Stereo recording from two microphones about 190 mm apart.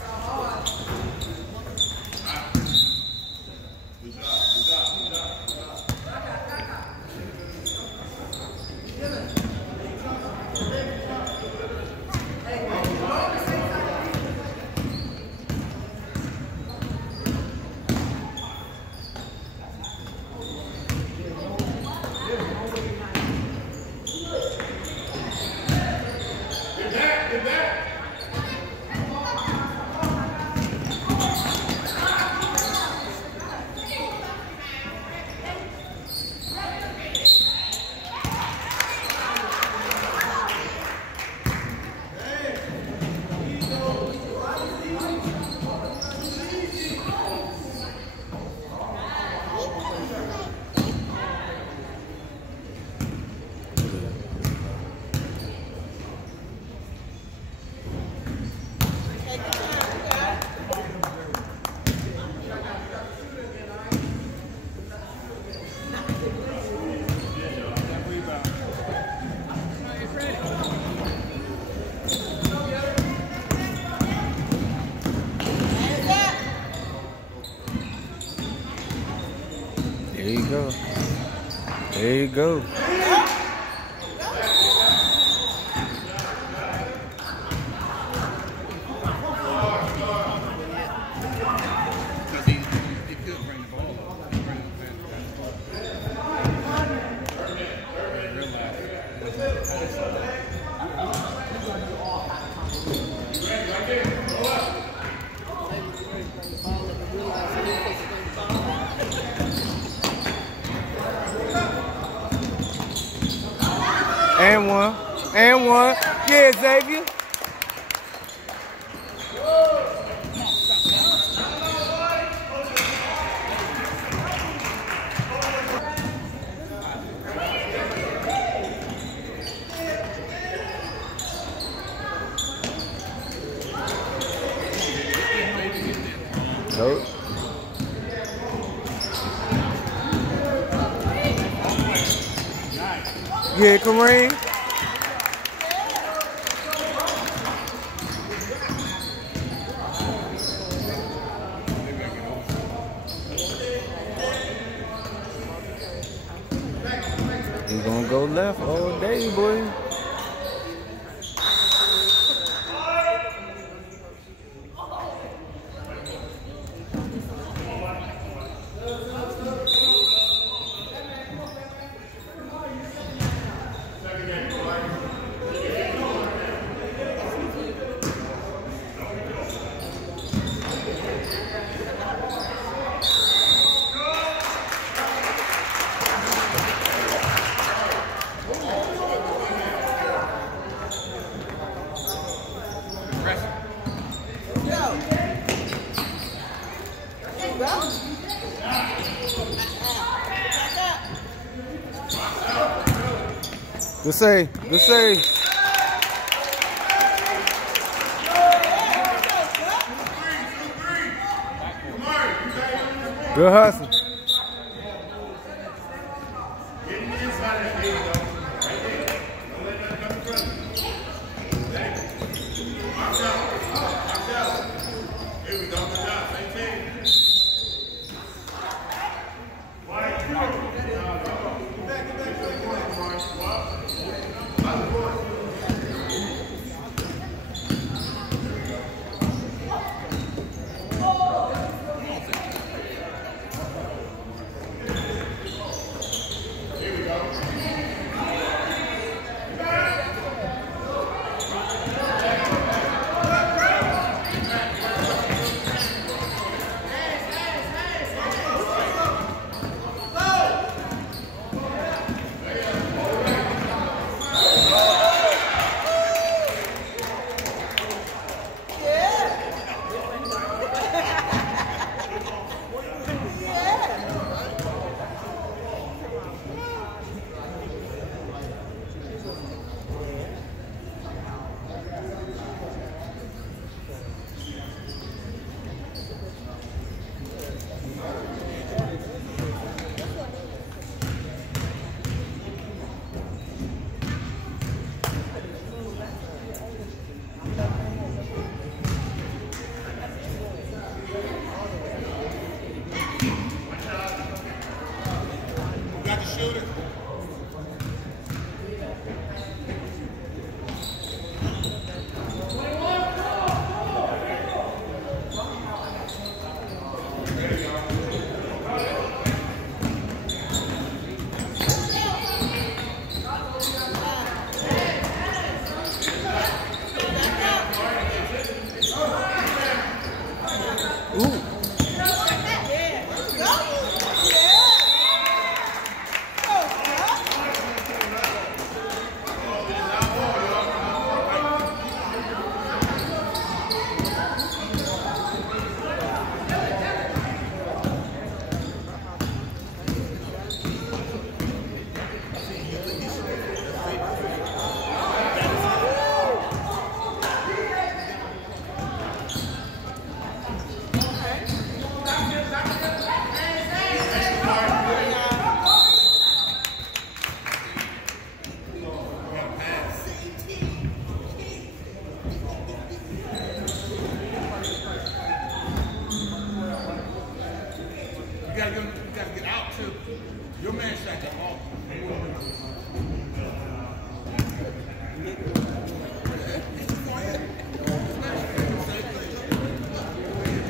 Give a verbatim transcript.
There you go. There you go. And one. And one. Yeah, Xavier. Nope. Yeah, Kareem. He's gonna go left all day, boy. Good save. Good save. Good hustle.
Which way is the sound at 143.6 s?
20° left (ahead or behind).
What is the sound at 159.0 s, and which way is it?
Basketball bounce, 10° left (ahead or behind).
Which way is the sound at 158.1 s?
10° left (ahead or behind).